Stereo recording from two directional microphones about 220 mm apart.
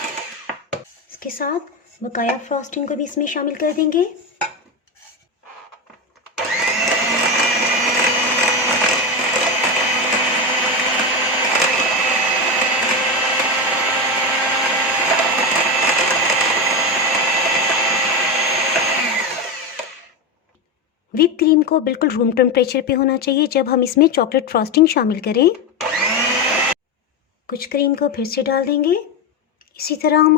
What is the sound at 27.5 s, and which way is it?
A woman's voice, 45° left (ahead or behind).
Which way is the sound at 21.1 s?
40° left (ahead or behind).